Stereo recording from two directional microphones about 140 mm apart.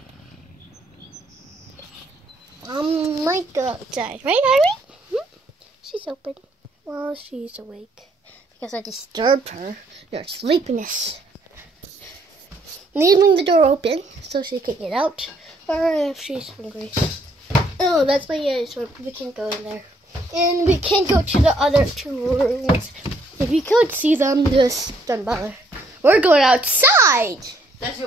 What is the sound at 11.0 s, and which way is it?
Speech, 40° right (ahead or behind).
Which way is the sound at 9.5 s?
45° right (ahead or behind).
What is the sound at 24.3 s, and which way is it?
Speech, 25° right (ahead or behind).